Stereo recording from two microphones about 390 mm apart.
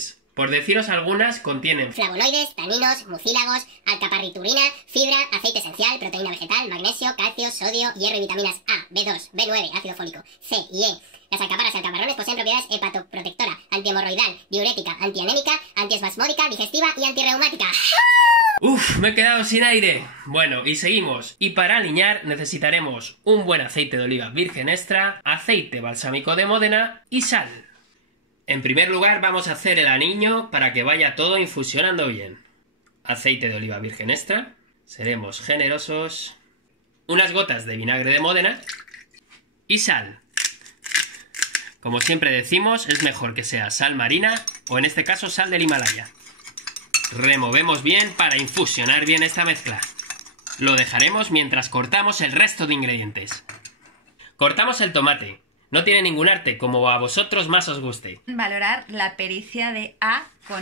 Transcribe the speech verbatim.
Por deciros algunas, contienen flavonoides, taninos, mucílagos, alcaparriturina, fibra, aceite esencial, proteína vegetal, magnesio, calcio, sodio, hierro y vitaminas A, B dos, B nueve, ácido fólico, C y E. Las alcaparras y alcaparrones poseen propiedades hepatoprotectora, antihemorroidal, diurética, antianémica, antiespasmódica, digestiva y antirreumática. Uf, me he quedado sin aire. Bueno, y seguimos. Y para aliñar necesitaremos un buen aceite de oliva virgen extra, aceite balsámico de Módena y sal. En primer lugar vamos a hacer el aliño para que vaya todo infusionando bien. Aceite de oliva virgen extra, seremos generosos, unas gotas de vinagre de Módena y sal. Como siempre decimos, es mejor que sea sal marina o en este caso sal del Himalaya. Removemos bien para infusionar bien esta mezcla. Lo dejaremos mientras cortamos el resto de ingredientes. Cortamos el tomate. No tiene ningún arte, como a vosotros más os guste. Valorar la pericia de A con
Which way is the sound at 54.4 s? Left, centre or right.
Centre.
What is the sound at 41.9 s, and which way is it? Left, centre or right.
Speech, centre.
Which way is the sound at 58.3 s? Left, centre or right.
Centre.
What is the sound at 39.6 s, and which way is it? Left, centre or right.
Speech, centre.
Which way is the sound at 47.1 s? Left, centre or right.
Centre.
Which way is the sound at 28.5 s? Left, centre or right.
Centre.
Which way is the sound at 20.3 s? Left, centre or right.
Centre.